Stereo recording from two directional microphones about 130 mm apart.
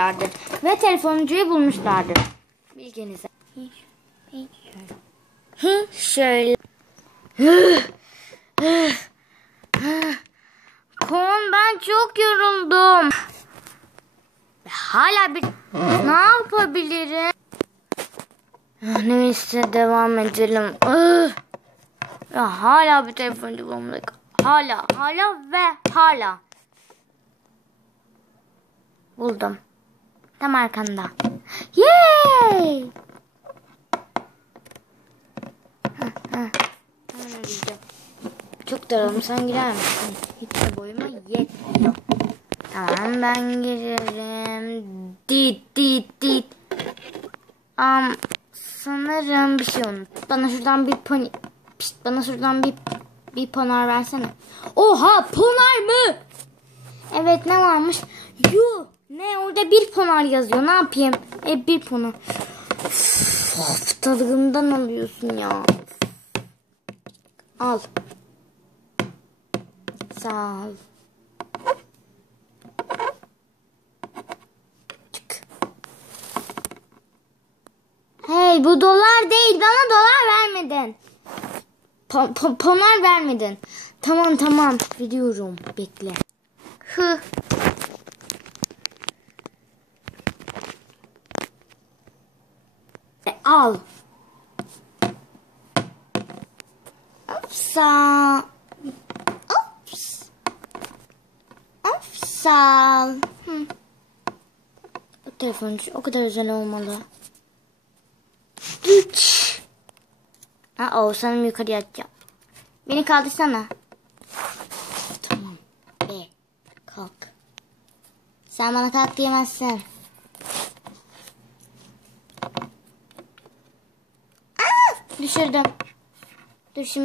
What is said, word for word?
Ve telefoncuyu bulmuşlardı. Bilginize. Şöyle. Kon, ben çok yoruldum. Hala bir ne yapabilirim? Neyse, devam edelim. Ya hala bir telefoncu bulamadık. Hala, hala ve hala. Buldum. Tam arkanda. Yay! Çok daralım. Sen girer misin? Hiç de boyuma yetmiyor. Tamam, ben girerim. Dit dit dit. Um, sanırım bir şey unut. Bana şuradan bir pony... Pişt, bana şuradan bir bir ponar versene. Oha, ponar mı? Evet, ne varmış? Yuh, ne, orada bir ponar yazıyor. Ne yapayım? E bir ponar. Of, tadımdan alıyorsun ya. Al. Sağ ol. Çık. Hey, bu dolar değil. Bana dolar vermedin. Pa pa ponar vermedin. Tamam tamam. Biliyorum. Bekle. Hı. E, al. Opsa. Ops. Opsal. Hı. Bu telefon o kadar özel olmalı. Güç. Ha, o sanırım yukarıya atacağım. Beni kaldırsana. Tamam. Be. Kalk. Sen bana kalk diyemezsin. Aa, düşürdüm. Dur şimdi.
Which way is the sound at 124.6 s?
15° left (ahead or behind).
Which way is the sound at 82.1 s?
40° left (ahead or behind).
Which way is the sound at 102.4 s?
40° left (ahead or behind).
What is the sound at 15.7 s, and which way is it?
Speech, 25° left (ahead or behind).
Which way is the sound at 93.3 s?
25° left (ahead or behind).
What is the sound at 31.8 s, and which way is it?
Speech, 15° right (ahead or behind).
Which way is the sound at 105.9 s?
35° left (ahead or behind).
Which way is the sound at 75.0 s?
20° left (ahead or behind).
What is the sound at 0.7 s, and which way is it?
Speech, 10° right (ahead or behind).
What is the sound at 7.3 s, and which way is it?
Gasp, 10° left (ahead or behind).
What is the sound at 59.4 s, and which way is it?
A woman's voice, 25° left (ahead or behind).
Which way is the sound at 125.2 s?
40° left (ahead or behind).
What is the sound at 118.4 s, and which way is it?
Speech, 40° left (ahead or behind).